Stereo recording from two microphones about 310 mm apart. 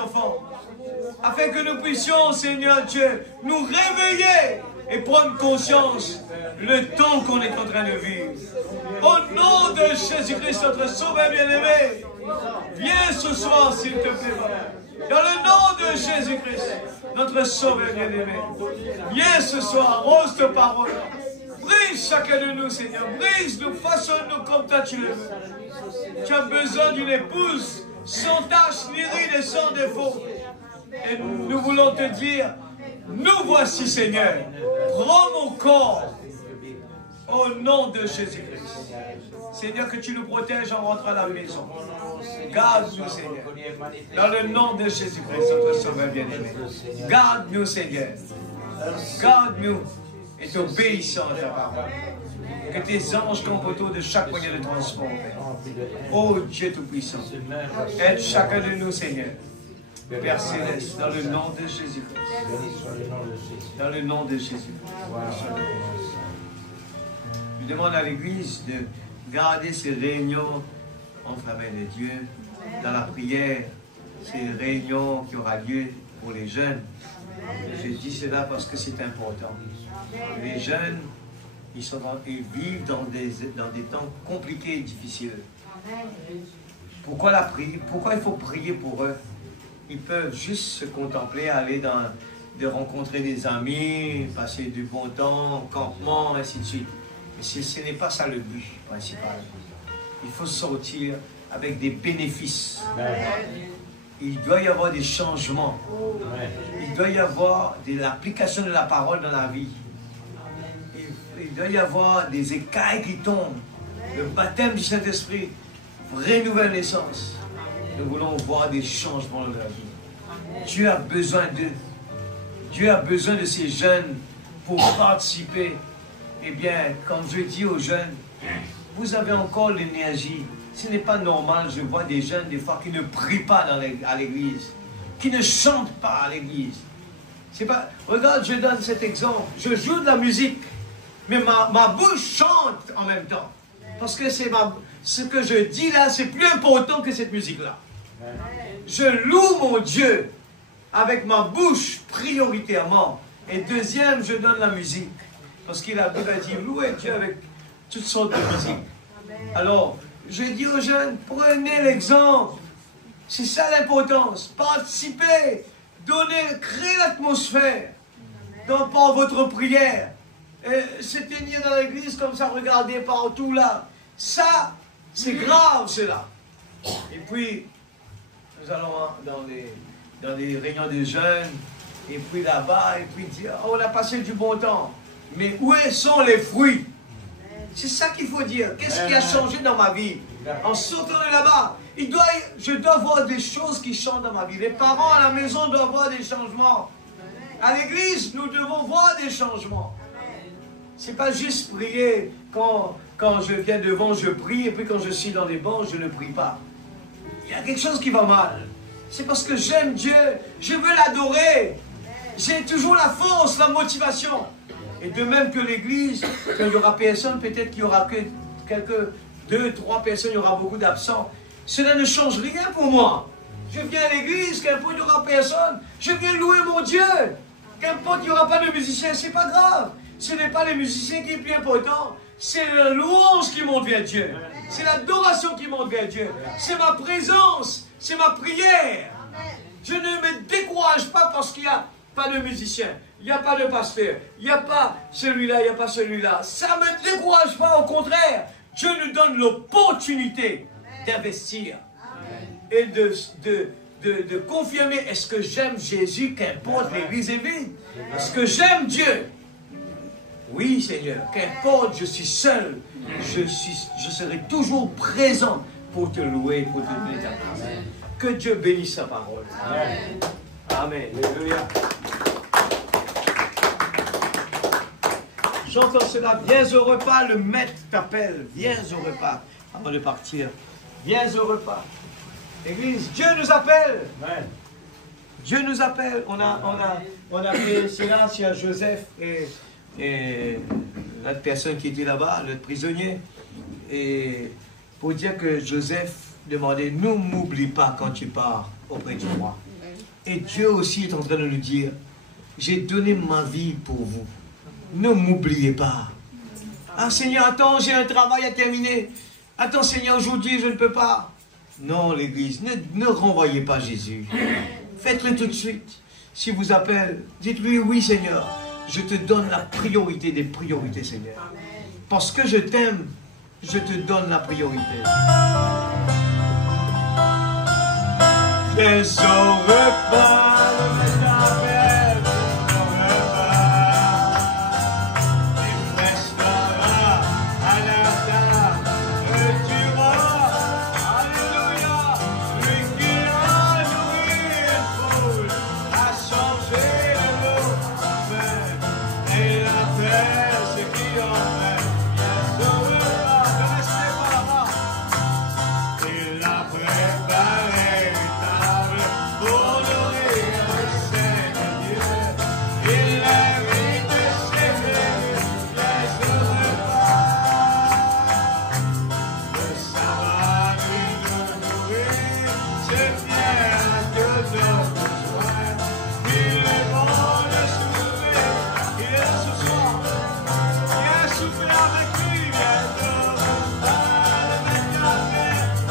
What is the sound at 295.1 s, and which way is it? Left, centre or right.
A man's voice, centre.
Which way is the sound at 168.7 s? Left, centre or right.
Left.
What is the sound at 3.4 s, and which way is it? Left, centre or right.
A man's voice, left.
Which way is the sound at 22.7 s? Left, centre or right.
Left.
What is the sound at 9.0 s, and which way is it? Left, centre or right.
A man's voice, left.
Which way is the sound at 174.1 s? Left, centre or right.
Left.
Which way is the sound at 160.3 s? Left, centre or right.
Left.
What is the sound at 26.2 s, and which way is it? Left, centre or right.
A man's voice, left.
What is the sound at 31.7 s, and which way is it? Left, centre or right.
A man's voice, left.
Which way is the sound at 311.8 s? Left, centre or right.
Left.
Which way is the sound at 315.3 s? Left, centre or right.
Left.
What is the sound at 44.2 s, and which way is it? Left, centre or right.
A man's voice, left.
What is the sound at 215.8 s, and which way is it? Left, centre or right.
A man's voice, left.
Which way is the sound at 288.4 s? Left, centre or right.
Left.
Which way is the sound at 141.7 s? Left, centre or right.
Left.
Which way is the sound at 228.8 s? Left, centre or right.
Left.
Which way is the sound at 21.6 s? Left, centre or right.
Left.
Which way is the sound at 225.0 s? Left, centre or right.
Left.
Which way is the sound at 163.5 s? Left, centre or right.
Left.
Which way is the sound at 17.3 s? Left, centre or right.
Left.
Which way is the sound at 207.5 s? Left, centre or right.
Left.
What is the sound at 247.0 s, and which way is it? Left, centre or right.
A man's voice, left.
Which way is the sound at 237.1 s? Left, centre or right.
Left.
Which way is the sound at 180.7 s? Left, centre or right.
Left.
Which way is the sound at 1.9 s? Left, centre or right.
Left.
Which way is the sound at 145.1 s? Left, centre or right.
Left.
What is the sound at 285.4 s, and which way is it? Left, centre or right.
A man's voice, centre.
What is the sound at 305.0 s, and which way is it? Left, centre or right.
A man's voice, left.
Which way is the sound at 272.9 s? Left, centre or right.
Right.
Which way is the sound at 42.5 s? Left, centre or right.
Left.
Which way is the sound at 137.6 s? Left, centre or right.
Left.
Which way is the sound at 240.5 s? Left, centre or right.
Left.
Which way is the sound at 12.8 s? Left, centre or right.
Left.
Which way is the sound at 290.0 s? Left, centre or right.
Centre.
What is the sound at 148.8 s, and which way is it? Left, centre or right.
A man's voice, left.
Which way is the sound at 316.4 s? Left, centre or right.
Centre.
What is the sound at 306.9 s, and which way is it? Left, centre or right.
A man's voice, left.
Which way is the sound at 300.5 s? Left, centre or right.
Centre.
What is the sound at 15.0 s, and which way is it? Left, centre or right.
A man's voice, left.